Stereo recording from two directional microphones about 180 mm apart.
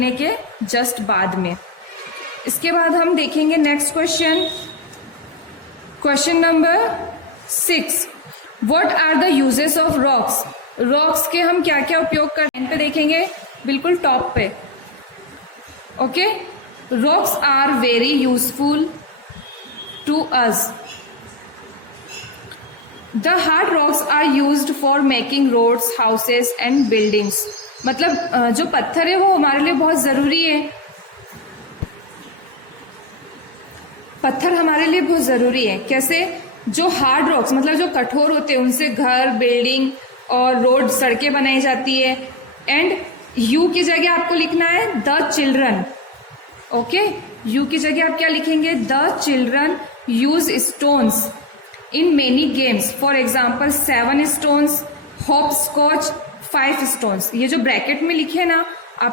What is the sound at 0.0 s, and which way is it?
A woman's voice, 65° left (ahead or behind).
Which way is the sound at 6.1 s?
65° left (ahead or behind).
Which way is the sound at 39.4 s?
50° left (ahead or behind).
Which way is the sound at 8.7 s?
65° left (ahead or behind).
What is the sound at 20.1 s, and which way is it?
A woman's voice, 55° left (ahead or behind).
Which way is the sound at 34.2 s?
50° left (ahead or behind).